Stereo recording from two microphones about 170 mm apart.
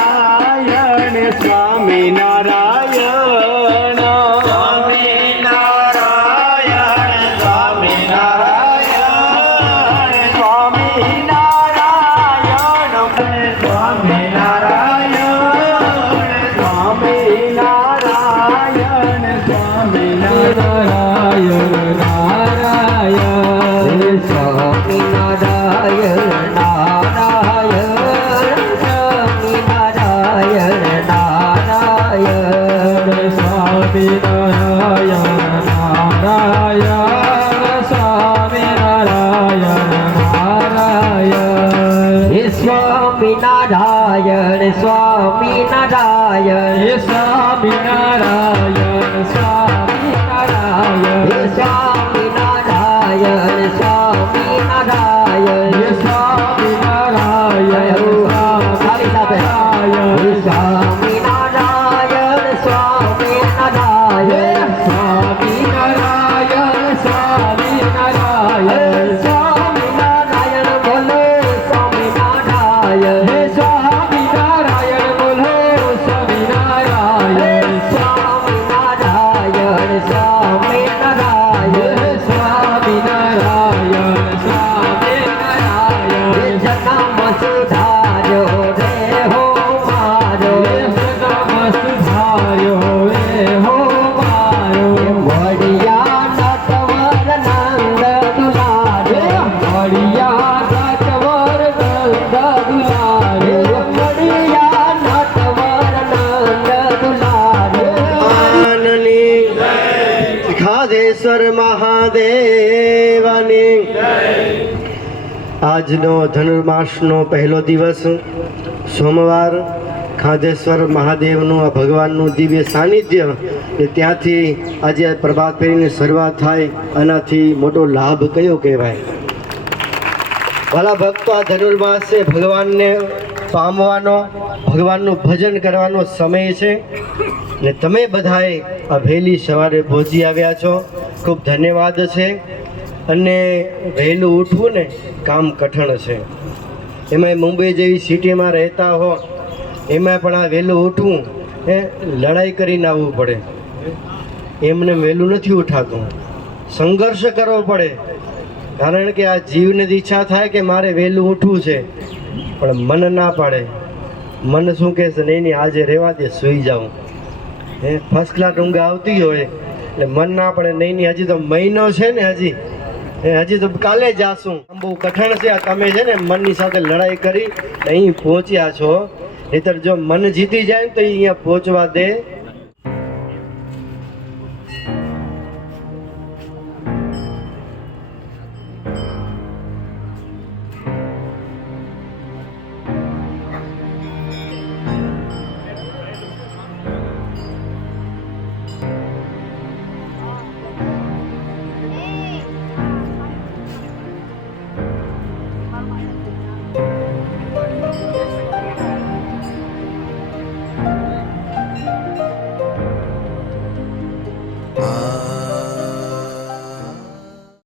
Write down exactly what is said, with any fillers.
નારાયણ સ્વામી નારાયણ સ્વામી નારાયણ સ્વામી નારાયણ સ્વામી નારાયણ સ્વામી નારાયણ સ્વામી નારાયણ સ્વામી નારાયણ નારાયણ સ્વામી નારાયણ સ્વામિનારાયણ સ્વામિનારાયણ સ્વામિનારાયણ સ્વામિનારાયણ સ્વામિનારાયણ સ્વામિનારાયણ સ્વામિનારાયણ સ્વામિનારાયણ સ્વામિનારાયણ સ્વામિનારાયણ સ્વામિનારાયણ સ્વામિનારાયણ સ્વામિનારાયણ બોલો સ્વામિનારાયણ સ્વામિનારાયણ બોલો સ્વામિનારાયણ સ્વામિનારાયણ સ્વામિનારાયણ સ્વામિનારાયણ સ્વામિનારાયણ જન્મ સુધાર્યો રે હો મારો જન્મ સુધાર્યો રે હો મારો વડિયા નટવર નંદ દુલારે વડિયા નટવર નંદ દુલારે વડિયા નટવર નંદ દુલારે આનની ખાધેશ્વર મહાદેવની આજનો ધનુર્માસનો પહેલો દિવસ સોમવાર ખાધેશ્વર મહાદેવનું આ ભગવાનનું દિવ્ય સાનિધ્ય ને ત્યાંથી આજે પ્રભાત ફેરીની શરૂઆત થાય આનાથી મોટો લાભ કયો કહેવાય? ભલા ભક્તો, આ ધનુર્માસ છે ભગવાનને પામવાનો, ભગવાનનું ભજન કરવાનો સમય છે ને તમે બધાએ આ વહેલી સવારે પહોંચી આવ્યા છો, ખૂબ ધન્યવાદ છે. અને વહેલું ઉઠવું ને કામ કઠણ છે, એમાંય મુંબઈ જેવી સિટીમાં રહેતા હો એમાં પણ આ વહેલું ઉઠવું એ લડાઈ કરીને આવવું પડે, એમને વહેલું નથી ઉઠાતું, સંઘર્ષ કરવો પડે. કારણ કે આ જીવને ઈચ્છા થાય કે મારે વહેલું ઉઠવું છે, પણ મન ના પાડે. મન શું કહેશે? નહીં નહીં આજે રહેવા દે, સૂઈ જાઉં. હે ફર્સ્ટ ક્લાસ ઊંઘ આવતી હોય એટલે મન ના પડે, નહીં નહીં હજી તો મહિનો છે ને, હજી હજી તો કાલે જાશું. આમ બહુ કઠણ છે. તમે છે ને મનની સાથે લડાઈ કરી અહીં પહોંચ્યા છો, નહીતર જો મન જીતી જાય તો અહીંયા પહોંચવા દે.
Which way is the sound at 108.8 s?
55° right (ahead or behind).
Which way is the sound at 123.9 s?
55° right (ahead or behind).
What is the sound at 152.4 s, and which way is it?
A man's voice, 40° right (ahead or behind).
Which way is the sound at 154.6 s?
40° right (ahead or behind).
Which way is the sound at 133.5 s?
30° right (ahead or behind).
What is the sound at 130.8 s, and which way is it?
A man's voice, 40° right (ahead or behind).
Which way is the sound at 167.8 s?
45° right (ahead or behind).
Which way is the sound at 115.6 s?
55° right (ahead or behind).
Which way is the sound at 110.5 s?
55° right (ahead or behind).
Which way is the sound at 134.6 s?
45° right (ahead or behind).